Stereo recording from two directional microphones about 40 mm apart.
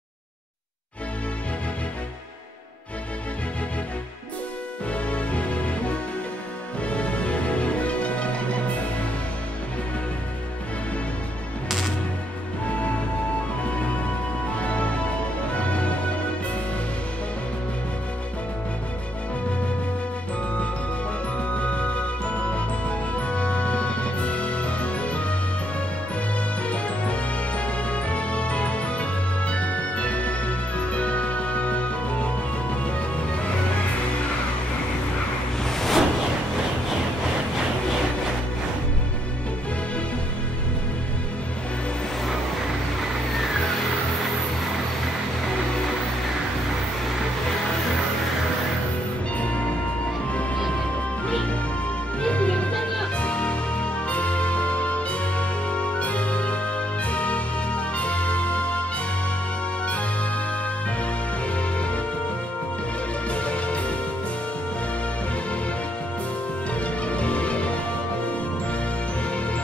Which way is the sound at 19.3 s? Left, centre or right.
Left.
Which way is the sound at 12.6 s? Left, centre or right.
Left.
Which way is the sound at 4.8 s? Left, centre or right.
Left.